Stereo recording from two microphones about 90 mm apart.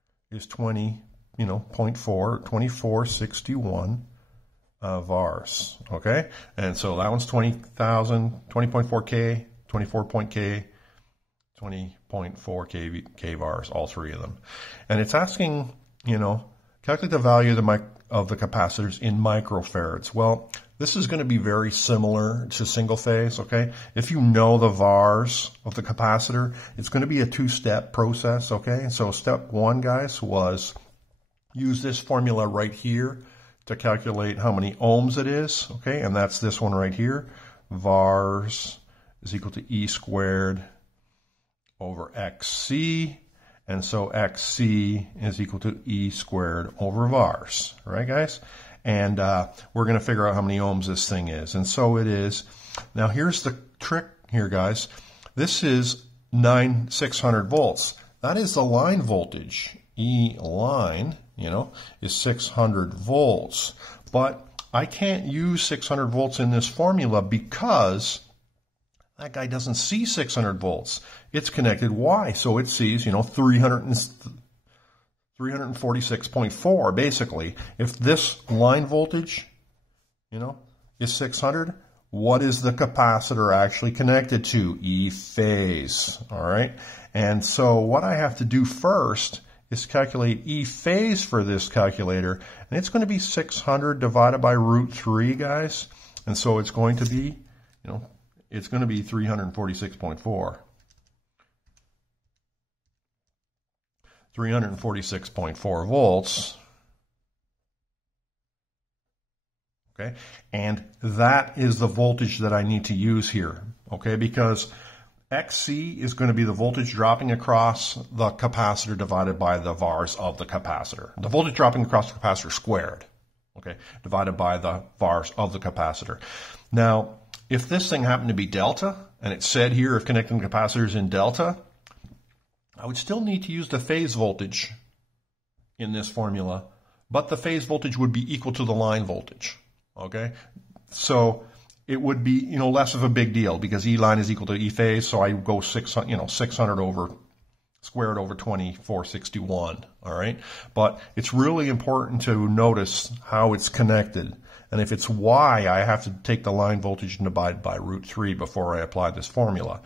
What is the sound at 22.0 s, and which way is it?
Speech, 45° left (ahead or behind).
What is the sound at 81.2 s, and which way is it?
Speech, 35° left (ahead or behind).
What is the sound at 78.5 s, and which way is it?
Speech, 45° left (ahead or behind).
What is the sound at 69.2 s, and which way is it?
Speech, centre (ahead or behind).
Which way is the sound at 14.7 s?
20° left (ahead or behind).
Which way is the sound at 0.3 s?
25° left (ahead or behind).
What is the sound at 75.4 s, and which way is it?
Speech, 20° left (ahead or behind).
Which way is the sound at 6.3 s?
Centre (ahead or behind).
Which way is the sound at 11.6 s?
10° right (ahead or behind).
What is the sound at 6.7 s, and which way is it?
Speech, 15° right (ahead or behind).